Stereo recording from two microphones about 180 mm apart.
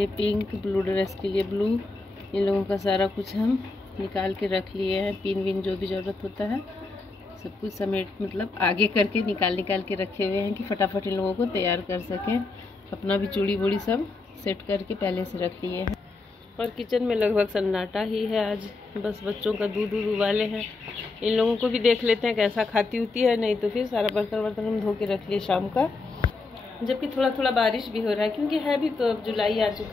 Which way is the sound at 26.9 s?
Centre (ahead or behind).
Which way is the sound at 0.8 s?
15° left (ahead or behind).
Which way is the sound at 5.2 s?
30° right (ahead or behind).